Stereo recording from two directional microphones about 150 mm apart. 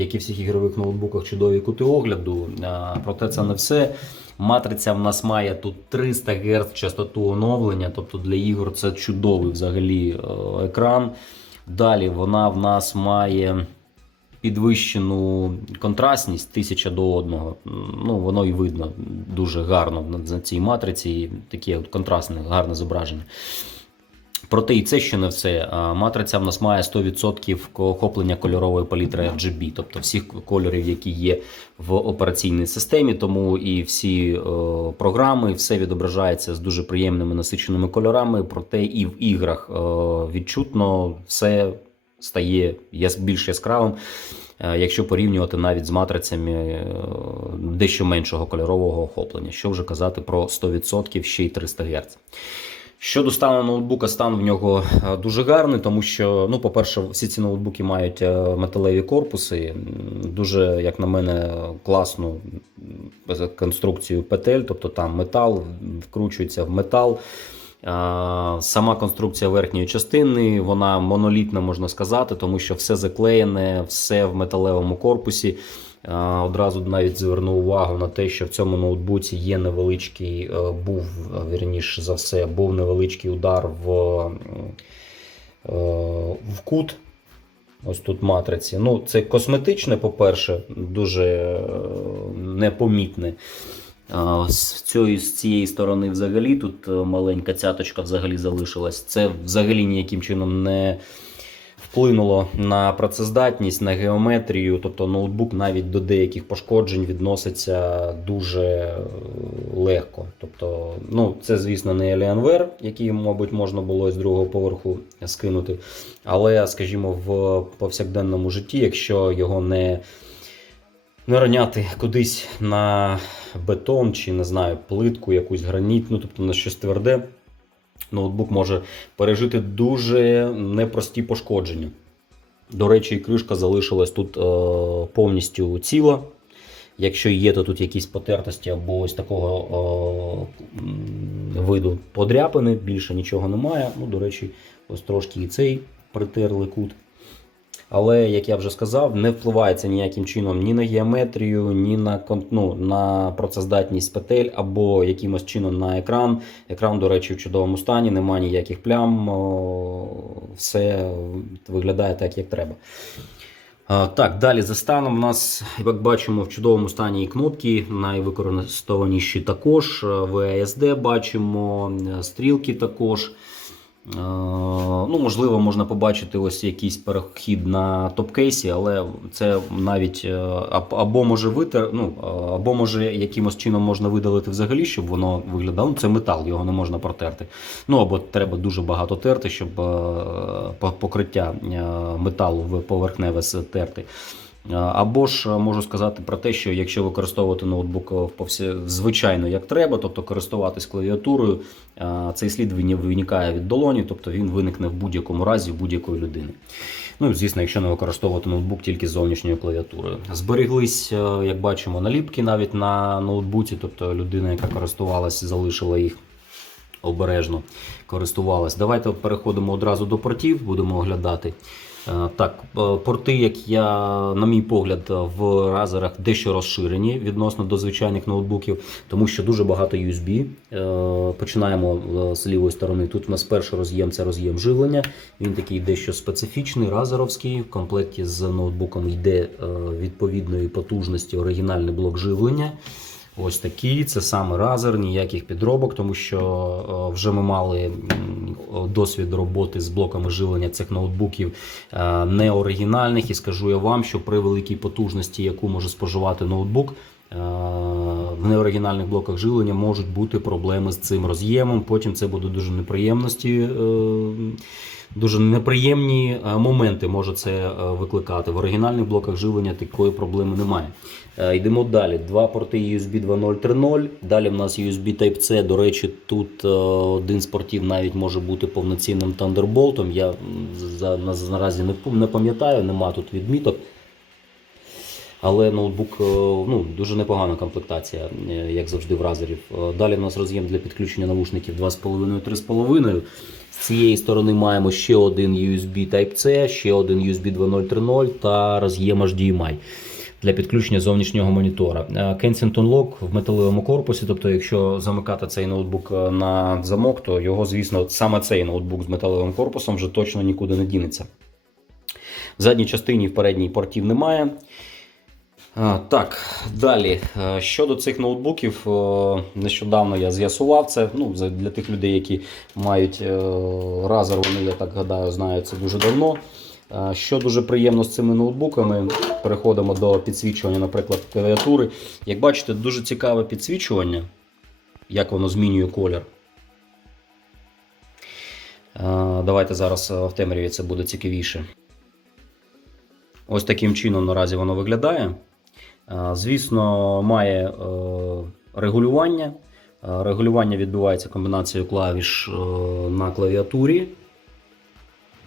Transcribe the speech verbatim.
Як і в всіх ігрових ноутбуках, чудові кути огляду, проте це не все. Матриця в нас має тут триста герц частоту оновлення, тобто для ігор це чудовий взагалі екран. Далі вона в нас має підвищену контрастність тисяча до одного. Ну, воно і видно дуже гарно на цій матриці, таке контрастне, гарне зображення. Проте і це ще не все. Матриця в нас має сто відсотків охоплення кольорової палітри ар джі бі, тобто всіх кольорів, які є в операційній системі, тому і всі е, програми, все відображається з дуже приємними насиченими кольорами, проте і в іграх е, відчутно все стає більш яскравим, е, якщо порівнювати навіть з матрицями е, дещо меншого кольорового охоплення. Що вже казати про сто відсотків, ще й триста герц. Щодо стану ноутбука, стан в нього дуже гарний, тому що, ну, по-перше, всі ці ноутбуки мають металеві корпуси, дуже, як на мене, класну конструкцію петель, тобто там метал вкручується в метал. Сама конструкція верхньої частини, вона монолітна, можна сказати, тому що все заклеєне, все в металевому корпусі. Одразу навіть зверну увагу на те, що в цьому ноутбуці є невеличкий, був, вірніше за все, був невеличкий удар в, в кут. Ось тут матриці. Ну, це косметичне, по-перше, дуже непомітне. З цієї, з цієї сторони взагалі тут маленька цяточка взагалі залишилась. Це взагалі ніяким чином не вплинуло на працездатність, на геометрію, тобто ноутбук навіть до деяких пошкоджень відноситься дуже легко. Тобто, ну, це, звісно, не Alienware, який, мабуть, можна було з другого поверху скинути, але, скажімо, в повсякденному житті, якщо його не не роняти кудись на бетон чи, не знаю, плитку, якусь гранітну, тобто на щось тверде, ноутбук може пережити дуже непрості пошкодження. До речі, кришка залишилась тут е, повністю ціла. Якщо є, то тут якісь потертості або ось такого е, виду подряпини, більше нічого немає. Ну, до речі, ось трошки і цей притерли кут. Але, як я вже сказав, не впливається ніяким чином ні на геометрію, ні на, ну, на працездатність петель або якимось чином на екран. Екран, до речі, в чудовому стані, немає ніяких плям, все виглядає так, як треба. Так, далі за станом у нас, як бачимо, в чудовому стані і кнопки, найвикористаніші також, ви ей ес ді бачимо, стрілки також. Ну, можливо, можна побачити ось якийсь перехід на топкейсі, але це навіть або може витер, ну, або може якимось чином можна видалити взагалі, щоб воно виглядало. Ну, це метал, його не можна протерти. Ну, або треба дуже багато терти, щоб покриття металу поверхневе стерти. Або ж можу сказати про те, що якщо використовувати ноутбук звичайно як треба, тобто користуватись клавіатурою, цей слід виникає від долоні, тобто він виникне в будь-якому разі у будь-якої людини. Ну і, звісно, якщо не використовувати ноутбук тільки з зовнішньою клавіатурою. Зберіглись, як бачимо, наліпки навіть на ноутбуці, тобто людина, яка користувалася, залишила їх. Обережно користувалась. Давайте переходимо одразу до портів, будемо оглядати. Так, порти, як я, на мій погляд, в Razer'ах дещо розширені відносно до звичайних ноутбуків, тому що дуже багато ю ес бі. Починаємо з лівої сторони. Тут у нас перший роз'єм – це роз'єм живлення. Він такий дещо специфічний, разеровський. В комплекті з ноутбуком йде відповідної потужності оригінальний блок живлення. Ось такий, це саме Razer, ніяких підробок, тому що вже ми мали досвід роботи з блоками живлення цих ноутбуків не оригінальних. І скажу я вам, що при великій потужності, яку може споживати ноутбук, в неоригінальних блоках живлення можуть бути проблеми з цим роз'ємом. Потім це буде дуже неприємності. Дуже неприємні моменти може це викликати. В оригінальних блоках живлення такої проблеми немає. Йдемо далі. Два порти ю ес бі два нуль три нуль. Далі в нас ю ес бі Type-C. До речі, тут один з портів навіть може бути повноцінним Thunderbolt. Я наразі не пам'ятаю, нема тут відміток. Але ноутбук, ну, дуже непогана комплектація, як завжди в Razer'ів. Далі в нас роз'єм для підключення навушників два з половиною - три з половиною. З цієї сторони маємо ще один ю ес бі Type-C, ще один ю ес бі два нуль три нуль та роз'єм ейч ді ем ай для підключення зовнішнього монітора. Kensington Lock в металевому корпусі, тобто якщо замикати цей ноутбук на замок, то його, звісно, саме цей ноутбук з металевим корпусом вже точно нікуди не дінеться. В задній частині, в передній портів немає. А, так, далі. Щодо цих ноутбуків, нещодавно я з'ясував це. Ну, для тих людей, які мають Razer, вони, я так гадаю, знають це дуже давно. Що дуже приємно з цими ноутбуками, переходимо до підсвічування, наприклад, клавіатури. Як бачите, дуже цікаве підсвічування, як воно змінює колір. Давайте зараз в темряві це буде цікавіше. Ось таким чином наразі воно виглядає. Звісно, має регулювання. Регулювання відбувається комбінацією клавіш на клавіатурі.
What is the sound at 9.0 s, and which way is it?
Speech, 30° left (ahead or behind).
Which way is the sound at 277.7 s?
5° right (ahead or behind).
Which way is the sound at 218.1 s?
20° left (ahead or behind).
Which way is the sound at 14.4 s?
15° left (ahead or behind).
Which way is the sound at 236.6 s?
20° left (ahead or behind).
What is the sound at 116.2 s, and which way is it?
Speech, centre (ahead or behind).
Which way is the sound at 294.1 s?
20° left (ahead or behind).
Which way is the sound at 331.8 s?
Centre (ahead or behind).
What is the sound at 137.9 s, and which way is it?
Speech, centre (ahead or behind).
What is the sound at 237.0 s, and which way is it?
Speech, 15° left (ahead or behind).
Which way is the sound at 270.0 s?
10° left (ahead or behind).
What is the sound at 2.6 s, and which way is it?
Speech, 5° left (ahead or behind).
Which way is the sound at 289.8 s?
15° left (ahead or behind).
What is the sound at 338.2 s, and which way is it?
Speech, centre (ahead or behind).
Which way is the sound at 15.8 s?
35° left (ahead or behind).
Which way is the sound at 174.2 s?
10° left (ahead or behind).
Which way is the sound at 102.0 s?
10° left (ahead or behind).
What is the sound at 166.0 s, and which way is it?
Speech, 5° left (ahead or behind).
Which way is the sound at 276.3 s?
75° left (ahead or behind).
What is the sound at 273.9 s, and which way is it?
Speech, 5° right (ahead or behind).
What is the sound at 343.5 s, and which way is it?
Speech, centre (ahead or behind).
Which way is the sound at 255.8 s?
10° left (ahead or behind).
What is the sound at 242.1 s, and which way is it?
Speech, 20° left (ahead or behind).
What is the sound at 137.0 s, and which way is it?
Speech, 15° left (ahead or behind).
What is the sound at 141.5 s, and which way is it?
Speech, 10° left (ahead or behind).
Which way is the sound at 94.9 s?
10° left (ahead or behind).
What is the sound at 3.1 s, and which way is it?
Speech, 20° left (ahead or behind).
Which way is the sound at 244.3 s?
15° left (ahead or behind).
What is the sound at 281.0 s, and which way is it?
Mantra, 45° right (ahead or behind).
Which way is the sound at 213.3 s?
Centre (ahead or behind).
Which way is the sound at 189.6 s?
5° left (ahead or behind).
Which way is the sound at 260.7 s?
20° left (ahead or behind).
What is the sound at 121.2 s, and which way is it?
Speech, 5° left (ahead or behind).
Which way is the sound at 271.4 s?
Centre (ahead or behind).